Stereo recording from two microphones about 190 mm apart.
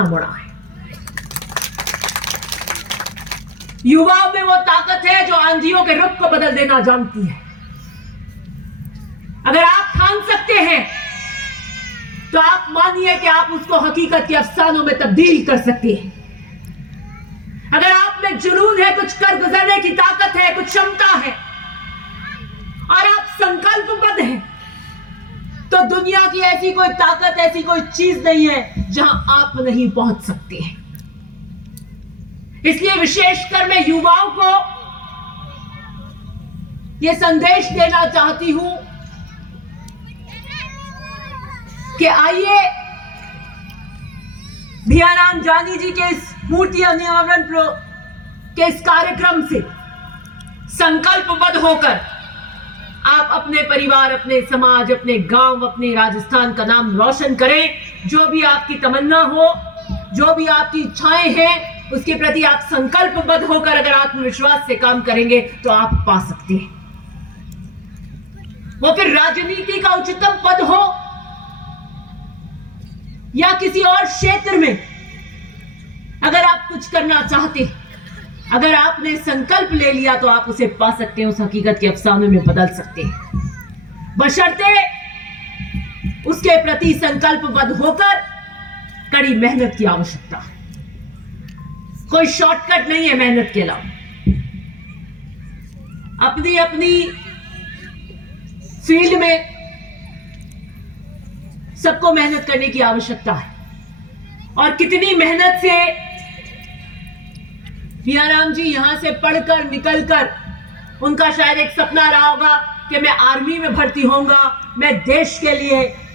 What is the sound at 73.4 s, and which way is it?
A woman's voice, 45° right (ahead or behind).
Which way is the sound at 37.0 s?
45° right (ahead or behind).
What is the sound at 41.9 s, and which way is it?
A man's voice, 45° right (ahead or behind).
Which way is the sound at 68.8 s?
45° right (ahead or behind).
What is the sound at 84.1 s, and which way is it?
A woman's voice, 40° right (ahead or behind).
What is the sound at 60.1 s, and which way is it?
A woman's voice, 45° right (ahead or behind).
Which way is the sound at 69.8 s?
40° right (ahead or behind).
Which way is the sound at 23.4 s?
45° right (ahead or behind).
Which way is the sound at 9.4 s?
45° right (ahead or behind).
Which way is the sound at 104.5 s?
45° right (ahead or behind).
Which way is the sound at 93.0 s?
45° right (ahead or behind).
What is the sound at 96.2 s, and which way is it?
A woman's voice, 40° right (ahead or behind).